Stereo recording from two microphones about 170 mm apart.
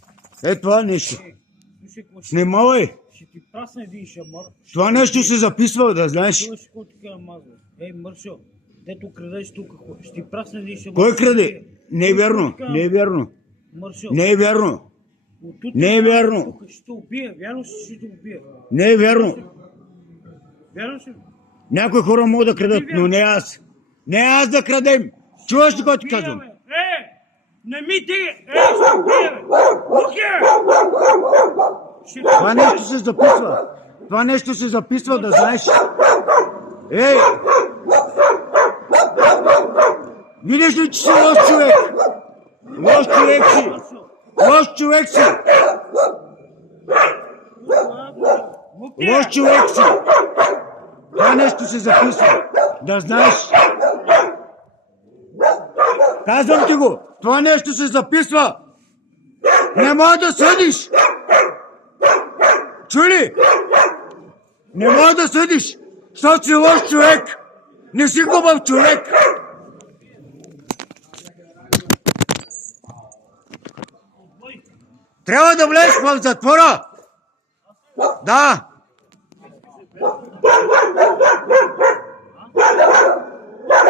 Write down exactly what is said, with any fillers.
Е, това нещо. Снимавай. Ще ти прасна един шамар. Това нещо се записва, да знаеш. Ей, Мършо, дето крадеш тук, ще ти прасна един шамар. Кой краде? Не е вярно, не е вярно. Не е вярно. Не е вярно. Ще те убия, вярно ще те убия. Не е вярно. Вярно ще. Някои хора могат да крадат, но не аз. Не аз да крадем. Чуваш ли, който ти казвам? Е, не ми ти, е, ще убия, бе. Това нещо се записва. Това нещо се записва, да знаеш. Ей! Видиш ли, че си лош човек? Лош човек си! Лош човек си! Лош човек си! Това нещо се записва. Да знаеш. Казвам ти го. Това нещо се записва. Не може да съдиш. Чули? Не може да съдиш. Защото си лош човек. Не си хубав човек. Трябва да влезеш в затвора. Да.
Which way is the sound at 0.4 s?
25° left (ahead or behind).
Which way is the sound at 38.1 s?
25° right (ahead or behind).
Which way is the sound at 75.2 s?
Centre (ahead or behind).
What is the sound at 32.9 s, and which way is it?
A man's voice, 25° left (ahead or behind).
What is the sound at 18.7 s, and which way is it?
A man's voice, 65° left (ahead or behind).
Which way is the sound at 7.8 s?
Centre (ahead or behind).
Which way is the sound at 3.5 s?
5° left (ahead or behind).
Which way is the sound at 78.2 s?
Centre (ahead or behind).